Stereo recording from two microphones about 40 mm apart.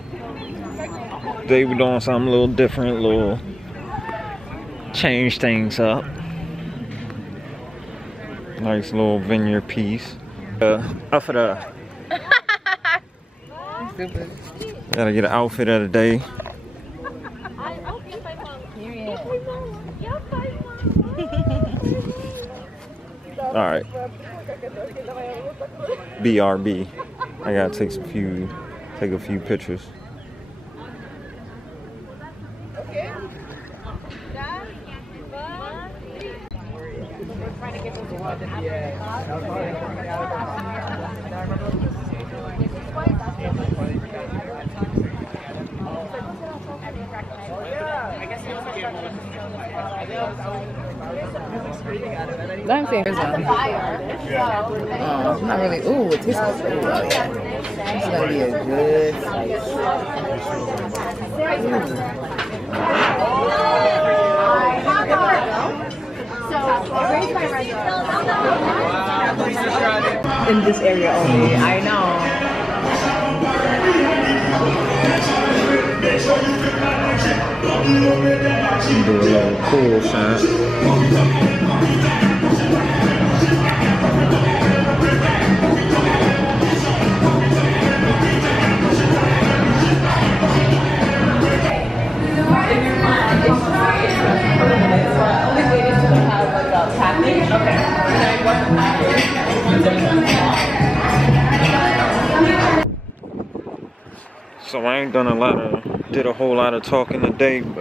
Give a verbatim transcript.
They were doing something a little different, a little change things up. Nice little vineyard piece. Uh, outfit of Stupid. Gotta get an outfit of the day. Alright. B R B. I gotta take some few take a few pictures. I'm saying there's one. Oh, it's not really. Ooh, it tastes like food. Oh, yeah. It's gonna be a good slice. In this area only, I know. Do a little cool shot. So I ain't done a lot of, did a whole lot of talking today, but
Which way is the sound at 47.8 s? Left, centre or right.
Left.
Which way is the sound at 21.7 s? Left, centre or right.
Left.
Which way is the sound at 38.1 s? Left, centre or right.
Centre.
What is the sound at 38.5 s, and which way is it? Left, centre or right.
Vehicle, centre.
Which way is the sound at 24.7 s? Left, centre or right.
Right.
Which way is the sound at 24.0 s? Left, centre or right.
Right.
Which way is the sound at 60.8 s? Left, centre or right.
Centre.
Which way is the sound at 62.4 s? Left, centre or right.
Centre.